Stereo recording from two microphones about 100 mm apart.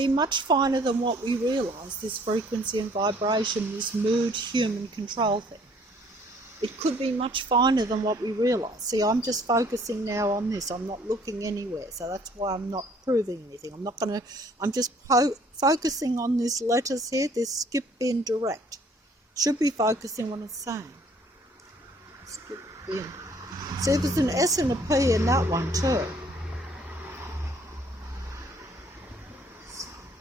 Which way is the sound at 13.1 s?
35° right (ahead or behind).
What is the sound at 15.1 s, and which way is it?
A woman's voice, 35° right (ahead or behind).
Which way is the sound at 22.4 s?
30° right (ahead or behind).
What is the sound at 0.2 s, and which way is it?
Speech, 50° right (ahead or behind).